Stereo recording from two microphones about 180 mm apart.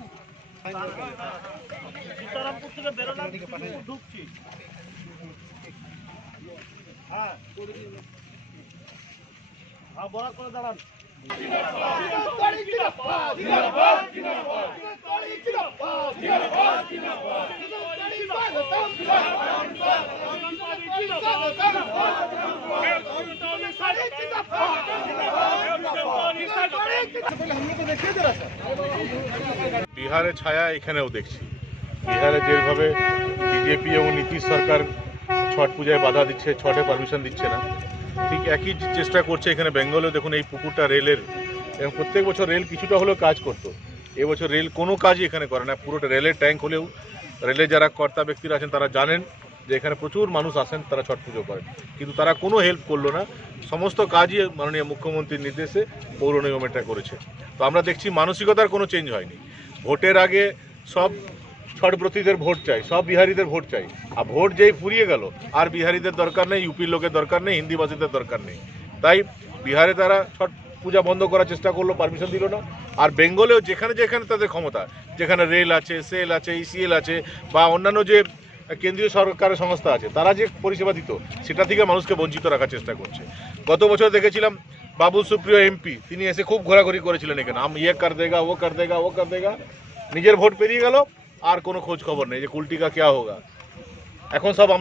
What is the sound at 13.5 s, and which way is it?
Battle cry, 40° left (ahead or behind).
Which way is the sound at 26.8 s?
10° left (ahead or behind).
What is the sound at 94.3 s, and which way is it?
A man's voice, 5° left (ahead or behind).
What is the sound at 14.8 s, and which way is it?
Speech, 20° left (ahead or behind).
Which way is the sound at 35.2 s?
15° right (ahead or behind).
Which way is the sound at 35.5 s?
5° left (ahead or behind).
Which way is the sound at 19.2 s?
35° left (ahead or behind).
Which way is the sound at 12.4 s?
30° left (ahead or behind).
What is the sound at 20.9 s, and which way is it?
Speech, 30° left (ahead or behind).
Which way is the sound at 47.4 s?
Centre (ahead or behind).